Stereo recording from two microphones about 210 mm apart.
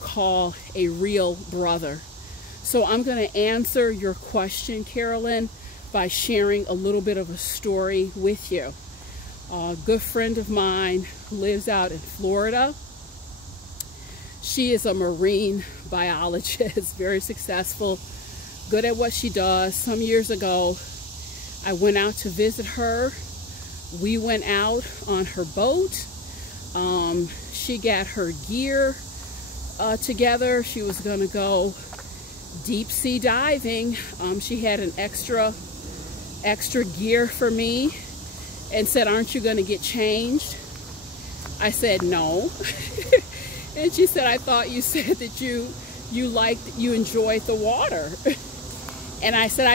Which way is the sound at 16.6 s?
45° left (ahead or behind).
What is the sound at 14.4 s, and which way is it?
Speech, 45° left (ahead or behind).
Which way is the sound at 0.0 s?
45° left (ahead or behind).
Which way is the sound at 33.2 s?
45° left (ahead or behind).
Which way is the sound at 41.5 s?
45° left (ahead or behind).